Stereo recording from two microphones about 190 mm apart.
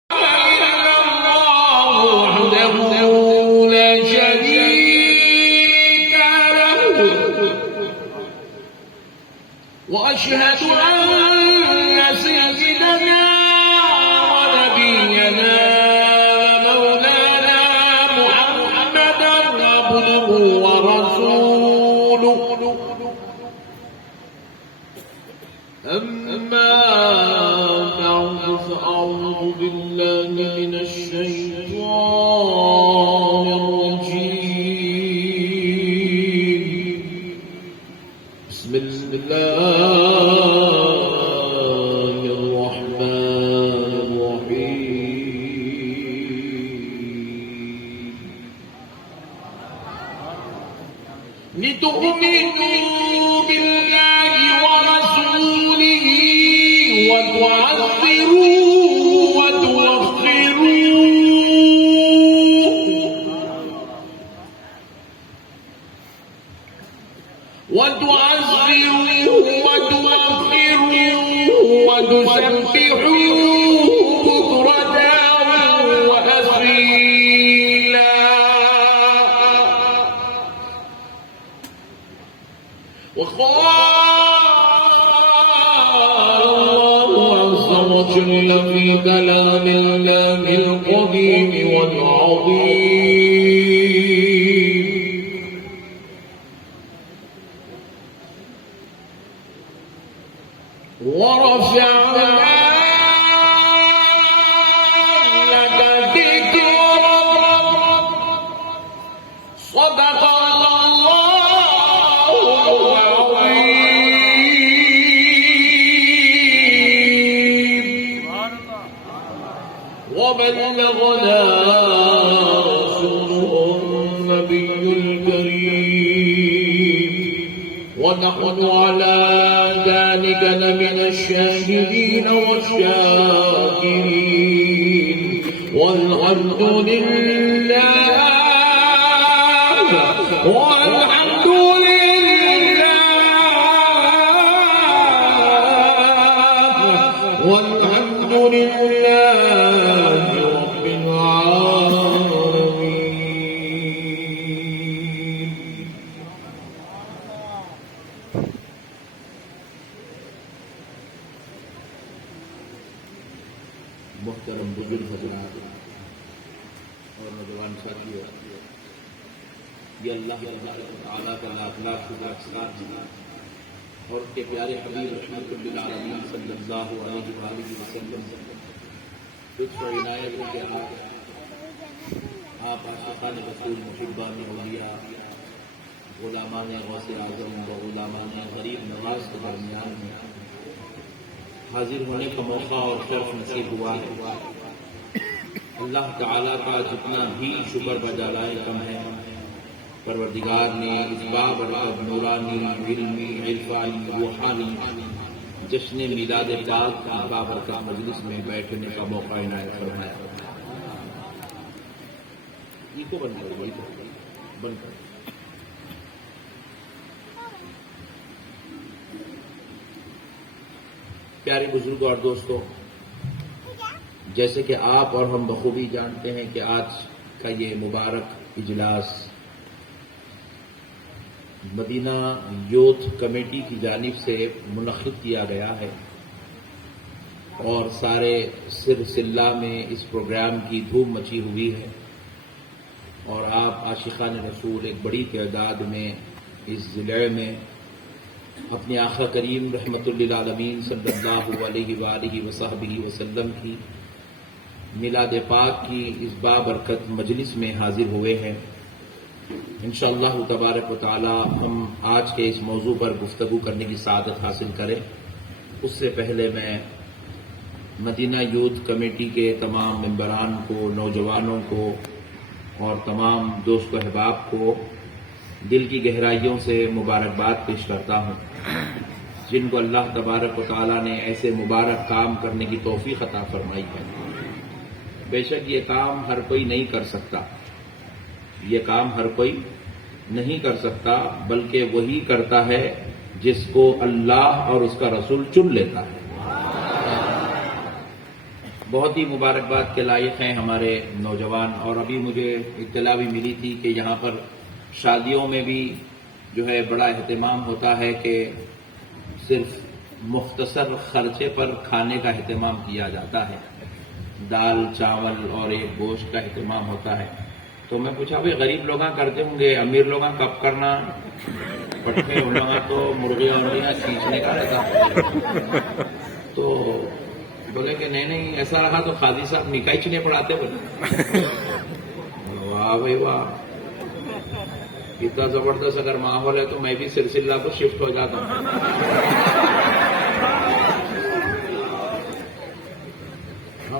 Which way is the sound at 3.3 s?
50° right (ahead or behind).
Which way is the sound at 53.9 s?
45° right (ahead or behind).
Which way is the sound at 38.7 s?
50° right (ahead or behind).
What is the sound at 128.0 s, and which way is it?
Chant, 50° right (ahead or behind).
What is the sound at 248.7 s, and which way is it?
A man's voice, 50° right (ahead or behind).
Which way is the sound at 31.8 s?
50° right (ahead or behind).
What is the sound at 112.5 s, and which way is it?
Music, 55° right (ahead or behind).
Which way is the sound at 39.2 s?
50° right (ahead or behind).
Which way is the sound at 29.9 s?
50° right (ahead or behind).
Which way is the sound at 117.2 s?
50° right (ahead or behind).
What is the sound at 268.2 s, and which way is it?
A man's voice, 50° right (ahead or behind).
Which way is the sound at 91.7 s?
50° right (ahead or behind).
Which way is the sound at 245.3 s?
45° right (ahead or behind).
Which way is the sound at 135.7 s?
50° right (ahead or behind).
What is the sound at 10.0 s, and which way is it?
Music, 50° right (ahead or behind).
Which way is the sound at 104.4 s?
50° right (ahead or behind).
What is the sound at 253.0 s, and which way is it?
A man's voice, 50° right (ahead or behind).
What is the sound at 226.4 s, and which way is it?
A man's voice, 50° right (ahead or behind).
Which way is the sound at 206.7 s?
45° right (ahead or behind).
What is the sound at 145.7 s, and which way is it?
Music, 50° right (ahead or behind).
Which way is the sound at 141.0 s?
50° right (ahead or behind).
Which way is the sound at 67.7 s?
50° right (ahead or behind).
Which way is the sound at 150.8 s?
50° right (ahead or behind).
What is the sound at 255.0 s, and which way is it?
A man's voice, 45° right (ahead or behind).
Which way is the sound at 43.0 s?
50° right (ahead or behind).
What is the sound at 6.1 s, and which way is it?
Music, 50° right (ahead or behind).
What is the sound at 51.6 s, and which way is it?
A man's voice, 50° right (ahead or behind).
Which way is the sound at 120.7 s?
55° right (ahead or behind).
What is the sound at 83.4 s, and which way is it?
Singing, 55° right (ahead or behind).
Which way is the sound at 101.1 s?
50° right (ahead or behind).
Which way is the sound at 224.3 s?
50° right (ahead or behind).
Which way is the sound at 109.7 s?
50° right (ahead or behind).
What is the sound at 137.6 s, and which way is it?
Music, 50° right (ahead or behind).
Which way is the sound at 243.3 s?
50° right (ahead or behind).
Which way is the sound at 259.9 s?
50° right (ahead or behind).